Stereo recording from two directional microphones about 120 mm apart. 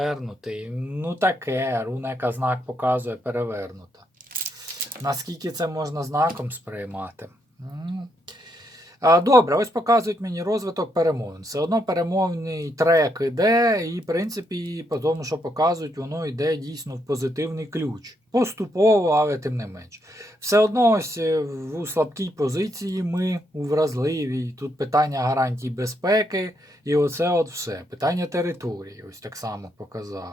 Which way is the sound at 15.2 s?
30° right (ahead or behind).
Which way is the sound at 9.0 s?
30° right (ahead or behind).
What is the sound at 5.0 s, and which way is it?
Speech, 30° right (ahead or behind).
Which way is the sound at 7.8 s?
40° right (ahead or behind).